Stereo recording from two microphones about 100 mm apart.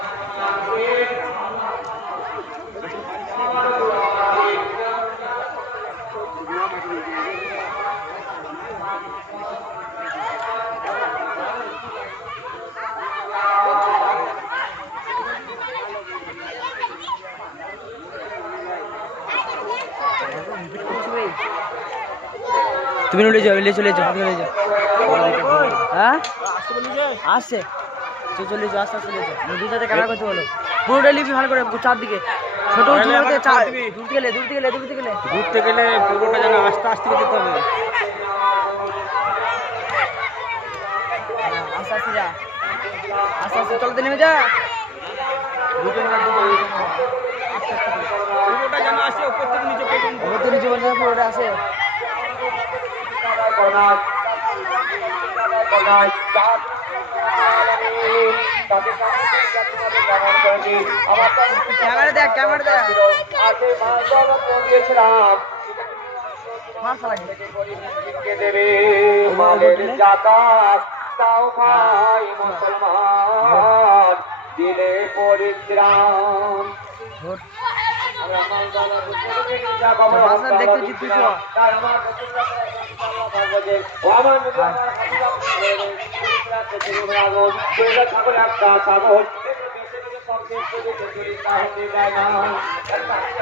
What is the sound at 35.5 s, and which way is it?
Speech, 35° right (ahead or behind).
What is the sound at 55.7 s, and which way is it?
Speech, 45° right (ahead or behind).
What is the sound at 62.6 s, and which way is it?
A man's voice, 45° left (ahead or behind).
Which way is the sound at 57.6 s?
35° right (ahead or behind).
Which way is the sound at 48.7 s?
10° right (ahead or behind).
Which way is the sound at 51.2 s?
50° right (ahead or behind).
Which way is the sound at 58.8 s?
20° left (ahead or behind).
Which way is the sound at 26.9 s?
55° left (ahead or behind).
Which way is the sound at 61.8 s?
Centre (ahead or behind).